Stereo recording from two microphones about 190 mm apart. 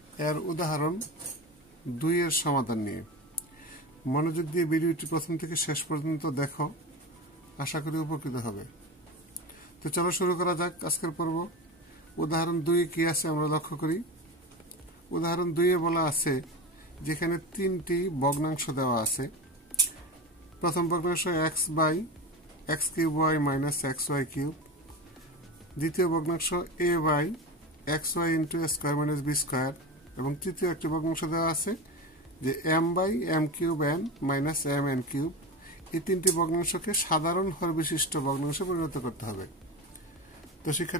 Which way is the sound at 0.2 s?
45° left (ahead or behind).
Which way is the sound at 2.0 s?
50° left (ahead or behind).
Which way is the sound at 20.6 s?
50° left (ahead or behind).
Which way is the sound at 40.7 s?
40° left (ahead or behind).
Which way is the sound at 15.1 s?
50° left (ahead or behind).